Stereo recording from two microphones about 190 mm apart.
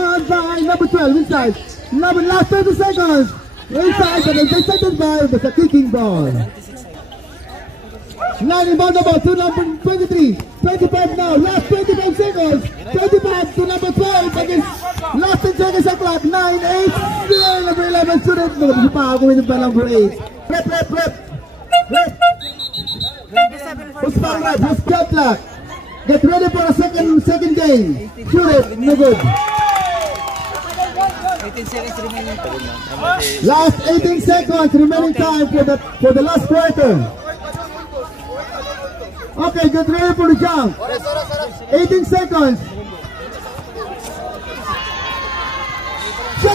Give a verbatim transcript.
By number twelve inside. Number last thirty seconds. Inside and they second by with a kicking ball. Line inbound the ball to number twenty-three. twenty-five now. Last twenty-five seconds. twenty-five to number twelve against last ten seconds sa clock. nine, eight, still number eleven student. Magpapakumin pa number eight. Rep, rep, rep. Rep. Who's back right? Who's shot clock? Get ready for a second second game. Shoot it. No good. eighteen seconds remaining. Last eighteen seconds remaining time for the for the last quarter. Okay, get ready for the jump. eighteen seconds.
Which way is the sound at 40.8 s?
20° left (ahead or behind).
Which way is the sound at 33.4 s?
20° right (ahead or behind).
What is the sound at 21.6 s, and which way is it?
Vehicle, 10° left (ahead or behind).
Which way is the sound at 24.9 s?
20° right (ahead or behind).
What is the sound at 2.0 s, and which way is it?
Speech, 15° right (ahead or behind).